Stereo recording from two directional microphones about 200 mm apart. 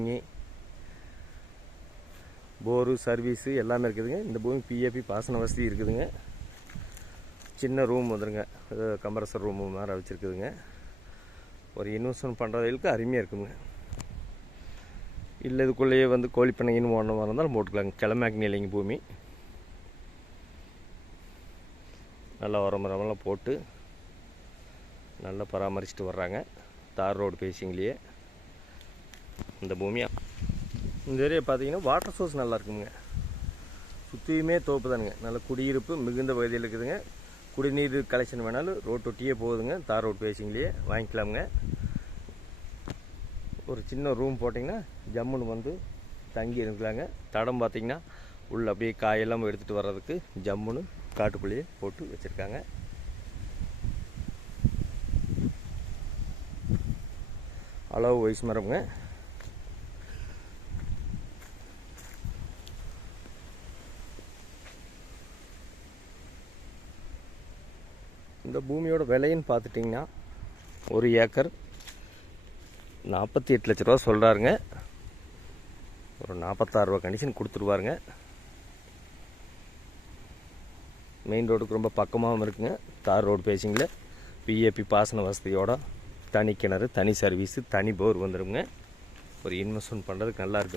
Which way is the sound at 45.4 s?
15° left (ahead or behind).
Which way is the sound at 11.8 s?
10° right (ahead or behind).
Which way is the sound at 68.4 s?
20° right (ahead or behind).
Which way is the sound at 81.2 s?
15° left (ahead or behind).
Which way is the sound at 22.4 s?
5° left (ahead or behind).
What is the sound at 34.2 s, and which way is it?
Speech, 20° right (ahead or behind).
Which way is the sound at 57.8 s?
15° right (ahead or behind).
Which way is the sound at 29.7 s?
5° left (ahead or behind).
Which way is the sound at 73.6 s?
10° left (ahead or behind).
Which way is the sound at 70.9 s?
15° left (ahead or behind).